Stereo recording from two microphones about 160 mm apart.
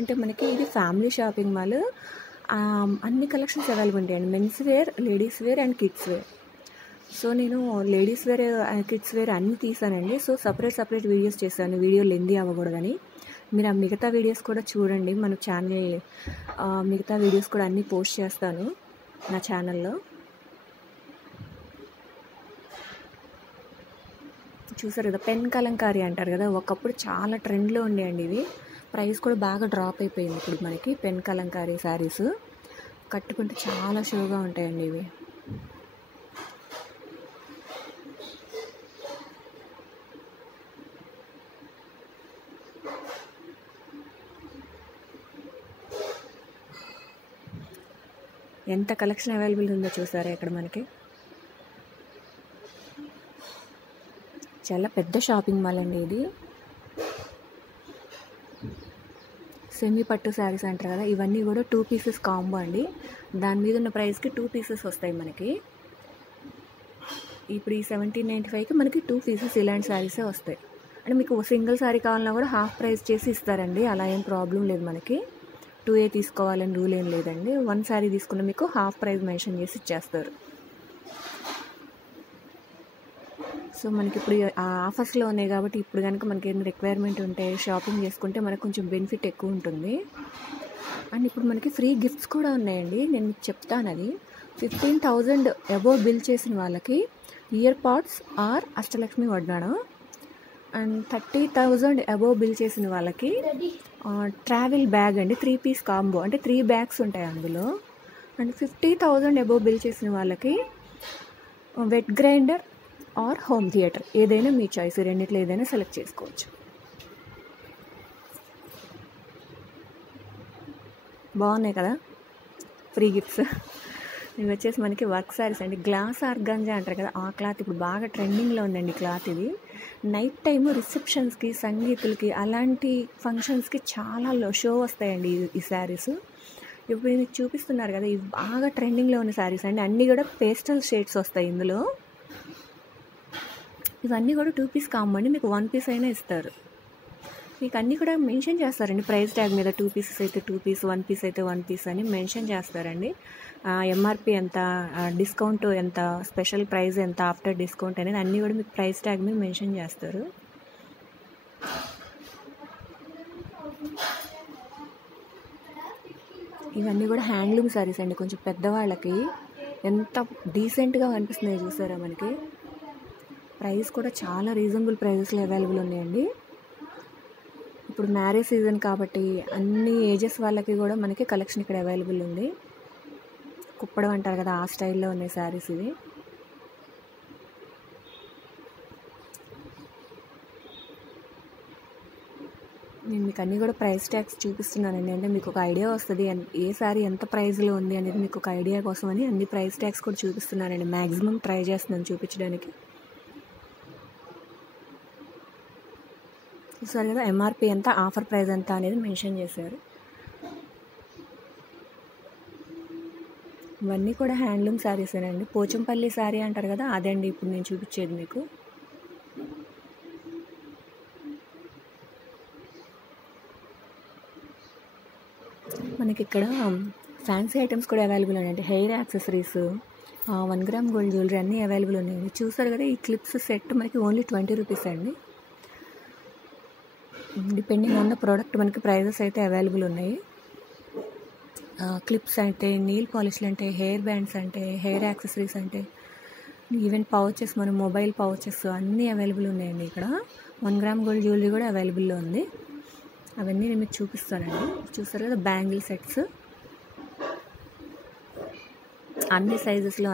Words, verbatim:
అంటే మనకి ఇది ఫ్యామిలీ షాపింగ్ మాల్. అన్ని కలెక్షన్స్ అవైలబుల్ ఉంటాయండి, men's wear, ladies wear and kids wear. So నేను లేడీస్ వేర్ కిడ్స్ వేర్ అన్నీ తీసానండి. సో సపరేట్ సపరేట్ వీడియోస్ చేశాను, వీడియో లెందీ అవ్వకూడదని. మీరు ఆ మిగతా వీడియోస్ కూడా చూడండి, మన ఛానల్ మిగతా వీడియోస్ కూడా అన్నీ పోస్ట్ చేస్తాను నా ఛానల్లో. చూసారు కదా, పెన్ కలంకారీ అంటారు కదా, ఒకప్పుడు చాలా ట్రెండ్లో ఉండేయండి ఇవి. ప్రైస్ కూడా బాగా డ్రాప్ అయిపోయింది ఇప్పుడు మనకి. పెన్ కలంకారీ శారీస్ కట్టుకుంటే చాలా షోగా ఉంటాయండి ఇవి. ఎంత కలెక్షన్ అవైలబుల్ ఉందో చూసారా ఇక్కడ మనకి. చాలా పెద్ద షాపింగ్ మాల్ అండి ఇది. సెమీ పట్టు శారీస్ అంటారు కదా, ఇవన్నీ కూడా టూ పీసెస్ కాంబో అండి. దాని మీద ఉన్న ప్రైస్కి టూ పీసెస్ వస్తాయి మనకి. ఇప్పుడు ఈ సెవెంటీన్ నైంటీ ఫైవ్కి మనకి టూ పీసెస్ ఇలాంటి శారీసే వస్తాయి. అంటే మీకు సింగిల్ శారీ కావాలన్నా కూడా హాఫ్ ప్రైస్ చేసి ఇస్తారండి, అలా ఏం ప్రాబ్లం లేదు మనకి. టూ ఏ తీసుకోవాలని రూల్ ఏం లేదండి, వన్ శారీ తీసుకున్న మీకు హాఫ్ ప్రైస్ మెన్షన్ చేసి ఇచ్చేస్తారు. సో మనకి ఇప్పుడు ఆఫర్స్లో ఉన్నాయి కాబట్టి ఇప్పుడు కనుక మనకి ఏమైనా రిక్వైర్మెంట్ ఉంటే షాపింగ్ చేసుకుంటే మనకు కొంచెం బెనిఫిట్ ఎక్కువ ఉంటుంది. అండ్ ఇప్పుడు మనకి ఫ్రీ గిఫ్ట్స్ కూడా ఉన్నాయండి, నేను మీకు చెప్తాను అది. ఫిఫ్టీన్ థౌజండ్ అబోవ్ బిల్ చేసిన వాళ్ళకి ఇయర్ పాడ్స్ ఆర్ అష్టలక్ష్మి వడ్డాణం, and thirty thousand above bill చేసిన వాళ్ళకి ట్రావెల్ బ్యాగ్ అండి, త్రీ పీస్ కాంబో, అంటే త్రీ బ్యాగ్స్ ఉంటాయి అందులో. And fifty thousand above bill చేసిన వాళ్ళకి wet grinder are home theatre, ఏదైనా మీ చాయిస్, రెండిట్లో ఏదైనా సెలెక్ట్ చేసుకోవచ్చు. బాగున్నాయి కదా ఫ్రీ గిఫ్ట్స్. ఇవి వచ్చేసి మనకి వర్క్ శారీస్ అండి, గ్లాస్ ఆర్గాంజా అంటారు కదా, ఆ క్లాత్ ఇప్పుడు బాగా ట్రెండింగ్లో ఉందండి క్లాత్. ఇది నైట్ టైము రిసెప్షన్స్కి, సంగీతులకి, అలాంటి ఫంక్షన్స్కి చాలా షో వస్తాయండి ఈ శారీస్. ఇప్పుడు మీకు చూపిస్తున్నారు కదా, ఇవి బాగా ట్రెండింగ్లో ఉన్న శారీస్ అండి. అన్నీ కూడా పేస్టల్ షేడ్స్ వస్తాయి ఇందులో. ఇవన్నీ కూడా టూ పీస్ కాంబో అండి, మీకు వన్ పీస్ అయినా ఇస్తారు. మీకు అన్నీ కూడా మెన్షన్ చేస్తారండి ప్రైస్ ట్యాగ్ మీద, టూ పీసెస్ అయితే టూ పీస్, వన్ పీస్ అయితే వన్ పీస్ అని మెన్షన్ చేస్తారండి. ఎంఆర్పి ఎంత, డిస్కౌంట్ ఎంత, స్పెషల్ ప్రైస్ ఎంత ఆఫ్టర్ డిస్కౌంట్ అనేది అన్నీ కూడా మీకు ప్రైస్ ట్యాగ్ మీద మెన్షన్ చేస్తారు. ఇవన్నీ కూడా హ్యాండ్లూమ్ శారీస్ అండి, కొంచెం పెద్దవాళ్ళకి ఎంత డీసెంట్గా కనిపిస్తున్నాయి చూసారా మనకి. ప్రైస్ కూడా చాలా రీజనబుల్ ప్రైజెస్లో అవైలబుల్ ఉన్నాయండి. ఇప్పుడు మ్యారేజ్ సీజన్ కాబట్టి అన్ని ఏజెస్ వాళ్ళకి కూడా మనకి కలెక్షన్ ఇక్కడ అవైలబుల్ ఉంది. కుప్పడం అంటారు కదా, ఆ స్టైల్లో ఉన్నాయి శారీస్ ఇవి. నేను మీకు అన్నీ కూడా ప్రైస్ ట్యాగ్స్ చూపిస్తున్నానండి, అంటే మీకు ఒక ఐడియా వస్తుంది ఏ శారీ ఎంత ప్రైస్లో ఉంది అనేది. మీకు ఒక ఐడియా కోసం అని అన్ని ప్రైస్ ట్యాగ్స్ కూడా చూపిస్తున్నానండి, మ్యాక్సిమం ట్రై చేస్తున్నాను చూపించడానికి. చూసారు కదా, ఎంఆర్పి ఎంత, ఆఫర్ ప్రైస్ ఎంత అనేది మెన్షన్ చేశారు. ఇవన్నీ కూడా హ్యాండ్లూమ్ శారీసేనండి, పోచంపల్లి శారీ అంటారు కదా, అదండి ఇప్పుడు నేను చూపించేది మీకు. మనకి ఇక్కడ ఫ్యాన్సీ ఐటమ్స్ కూడా అవైలబుల్ ఉన్నాయండి, hair accessories, one gram gold jewellery అన్నీ అవైలబుల్ ఉన్నాయండి. చూసారు కదా, ఈ క్లిప్స్ సెట్ మనకి ఓన్లీ ట్వంటీ రూపీస్ అండి. డిపెండింగ్ ఆన్ ద ప్రోడక్ట్ మనకి ప్రైజెస్ అయితే అవైలబుల్ ఉన్నాయి. క్లిప్స్ అంటే, నీల్ పాలిష్లు అంటే, హెయిర్ బ్యాండ్స్ అంటే, హెయిర్ యాక్సెసరీస్ అంటే, ఈవెన్ పౌచెస్, మన మొబైల్ పౌచెస్ అన్నీ అవైలబుల్ ఉన్నాయండి ఇక్కడ. వన్ గ్రామ్ గోల్డ్ జ్యువెలరీ కూడా అవైలబుల్లో ఉంది, అవన్నీ నేను మీకు చూపిస్తానండి. చూస్తారు కదా, బ్యాంగిల్ సెట్స్ అన్ని సైజెస్లో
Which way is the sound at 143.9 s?
15° left (ahead or behind).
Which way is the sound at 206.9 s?
20° left (ahead or behind).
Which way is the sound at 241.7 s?
20° left (ahead or behind).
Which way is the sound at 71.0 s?
15° left (ahead or behind).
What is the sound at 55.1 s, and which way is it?
A woman's voice, 30° left (ahead or behind).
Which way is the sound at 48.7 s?
15° left (ahead or behind).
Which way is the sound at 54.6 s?
20° left (ahead or behind).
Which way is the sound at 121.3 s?
20° left (ahead or behind).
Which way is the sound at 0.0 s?
20° left (ahead or behind).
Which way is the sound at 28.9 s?
25° left (ahead or behind).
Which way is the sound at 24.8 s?
15° left (ahead or behind).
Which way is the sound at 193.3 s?
20° left (ahead or behind).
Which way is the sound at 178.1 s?
20° left (ahead or behind).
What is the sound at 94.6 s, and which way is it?
A woman's voice, 20° left (ahead or behind).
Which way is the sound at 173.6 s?
15° left (ahead or behind).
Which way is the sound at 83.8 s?
15° left (ahead or behind).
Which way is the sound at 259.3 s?
15° left (ahead or behind).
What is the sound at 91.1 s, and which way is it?
A woman's voice, 20° left (ahead or behind).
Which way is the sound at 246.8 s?
20° left (ahead or behind).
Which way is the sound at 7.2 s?
20° left (ahead or behind).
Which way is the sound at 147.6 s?
10° left (ahead or behind).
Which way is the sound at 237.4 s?
20° left (ahead or behind).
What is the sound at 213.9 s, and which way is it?
Speech, 15° left (ahead or behind).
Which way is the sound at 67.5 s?
15° left (ahead or behind).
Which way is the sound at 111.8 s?
20° left (ahead or behind).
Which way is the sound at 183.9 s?
20° left (ahead or behind).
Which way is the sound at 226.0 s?
15° left (ahead or behind).